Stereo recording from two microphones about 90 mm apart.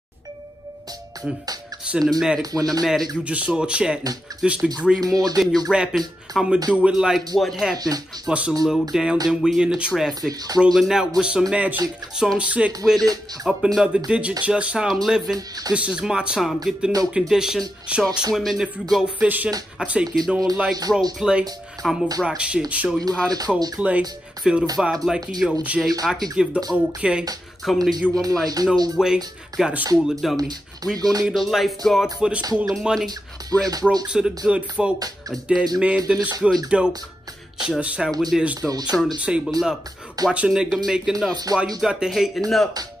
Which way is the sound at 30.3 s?
45° right (ahead or behind).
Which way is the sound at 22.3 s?
10° right (ahead or behind).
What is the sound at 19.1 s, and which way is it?
Speech, 15° right (ahead or behind).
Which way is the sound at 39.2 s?
10° right (ahead or behind).